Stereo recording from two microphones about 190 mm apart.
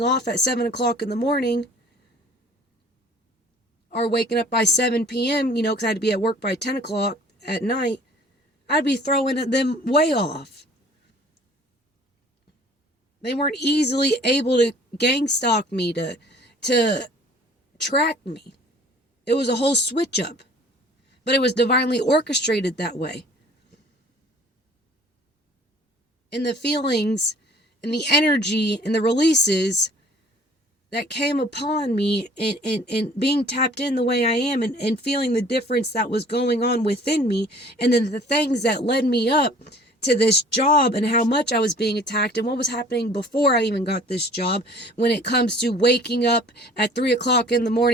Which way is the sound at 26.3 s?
60° left (ahead or behind).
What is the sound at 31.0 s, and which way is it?
Speech, 60° left (ahead or behind).